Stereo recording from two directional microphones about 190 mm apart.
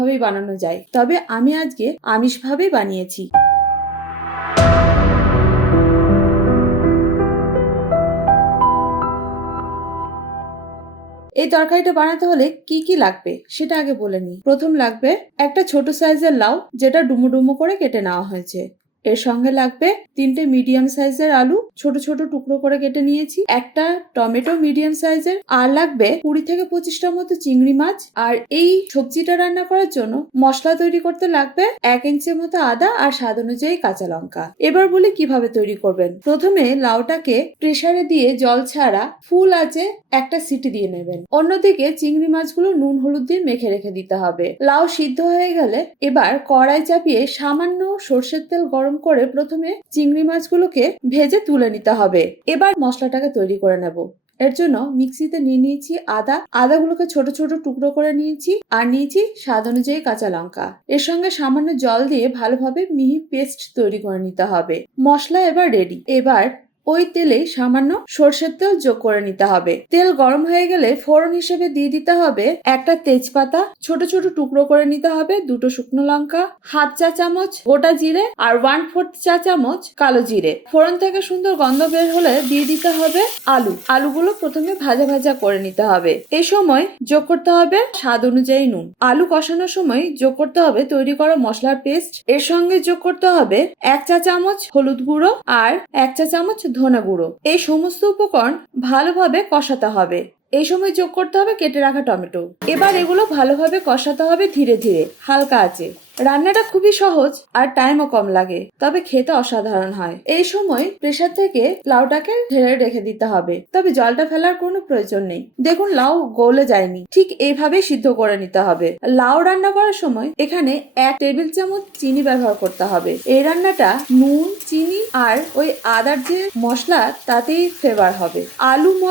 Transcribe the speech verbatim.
ভাবেই বানানো যায়, তবে আমি আজকে আমিষ ভাবে বানিয়েছি। এই তরকারিটা বানাতে হলে কি কি লাগবে সেটা আগে বলে নিই। প্রথম লাগবে একটা ছোট সাইজের লাউ, যেটা ডুমো ডুমো করে কেটে নেওয়া হয়েছে। এর সঙ্গে লাগবে তিনটে মিডিয়াম সাইজের আলু, ছোট ছোট টুকরো করে কেটে নিয়েছি, একটা টমেটো মিডিয়াম সাইজের, আর লাগবে কুড়ি থেকে পঁচিশটা মতো চিংড়ি মাছ। আর এই সবজিটা রান্না করার জন্য মশলা তৈরি করতে লাগবে এক ইঞ্চির মতো আদা আর স্বাদ অনুযায়ী কাঁচা লঙ্কা। এবার বলি কিভাবে তৈরি করবেন। প্রথমে লাউটাকে প্রেসারে দিয়ে জল ছাড়া ফুল আঁচে একটা সিটি দিয়ে নেবেন। অন্যদিকে চিংড়ি মাছগুলো নুন হলুদ দিয়ে মেখে রেখে দিতে হবে। লাউ সিদ্ধ হয়ে গেলে এবার কড়াই চাপিয়ে সামান্য সর্ষের তেল গরম করে প্রথমে চিংড়ি মাছগুলোকে ভেজে তুলে নিতে হবে। এবার মশলাটাকে তৈরি করে নেব। এর জন্য মিক্সিতে নিয়ে নিয়েছি আদা, আদাগুলোকে ছোট ছোট টুকরো করে নিয়েছি, আর নিয়েছি স্বাদ অনুযায়ী কাঁচা লঙ্কা। এর সঙ্গে সামান্য জল দিয়ে ভালোভাবে মিহি পেস্ট তৈরি করে নিতে হবে। মশলা এবার রেডি। এবার ওই তেলে সামান্য সর্ষের তেল যোগ করে নিতে হবে। তেল গরম হয়ে গেলে ফোড়ন হিসেবে দিয়ে দিতে হবে একটা তেজপাতা, ছোট ছোট টুকরো করে নিতে হবে দুটো শুকনো লঙ্কা, হাফ চা চামচ গোটা জিরে আর ওয়ান ফোর্থ চা চামচ কালো জিরে। ফোড়ন থেকে সুন্দর গন্ধ বের হলে দিয়ে দিতে হবে আলু। আলুগুলো প্রথমে ভাজা ভাজা করে নিতে হবে। এই সময় যোগ করতে হবে স্বাদ অনুযায়ী নুন। আলু কষানোর সময় যোগ করতে হবে তৈরি করা মশলার পেস্ট। এর সঙ্গে যোগ করতে হবে এক চা চামচ হলুদ গুঁড়ো আর এক চা চামচ ধনে গুঁড়ো। এই সমস্ত উপকরণ ভালোভাবে কষাতে হবে। এই সময় যোগ করতে হবে কেটে রাখা টমেটো। এবার এগুলো ভালোভাবে কষাতে হবে ধীরে ধীরে, হালকা আঁচে। রান্নাটা খুবই সহজ আর টাইমও কম লাগে, তবে খেতে অসাধারণ হয়। এই সময় প্রেসার থেকে লাউটাকে ঢেলে রেখে দিতে হবে, তবে জলটা ফেলার কোনো প্রয়োজন নেই। দেখুন লাউ গলে যায়নি, ঠিক এইভাবেই সিদ্ধ করে নিতে হবে। লাউ রান্না করার সময় এখানে এক টেবিল চামচ চিনি ব্যবহার করতে হবে। এই রান্নাটা নুন, চিনি আর ওই আদার যে মশলা তাতেই ফ্লেভার হবে। আলু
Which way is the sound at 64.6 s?
20° right (ahead or behind).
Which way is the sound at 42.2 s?
20° right (ahead or behind).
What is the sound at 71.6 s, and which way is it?
Speech, 15° right (ahead or behind).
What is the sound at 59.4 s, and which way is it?
Speech, 20° right (ahead or behind).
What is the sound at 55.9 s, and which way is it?
Speech, 20° right (ahead or behind).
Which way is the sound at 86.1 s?
10° right (ahead or behind).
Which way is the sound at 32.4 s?
15° right (ahead or behind).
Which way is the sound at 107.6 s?
10° right (ahead or behind).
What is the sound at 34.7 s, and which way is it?
A woman's voice, 15° right (ahead or behind).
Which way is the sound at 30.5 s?
20° right (ahead or behind).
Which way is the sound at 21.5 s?
20° right (ahead or behind).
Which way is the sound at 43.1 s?
15° right (ahead or behind).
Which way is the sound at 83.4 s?
5° right (ahead or behind).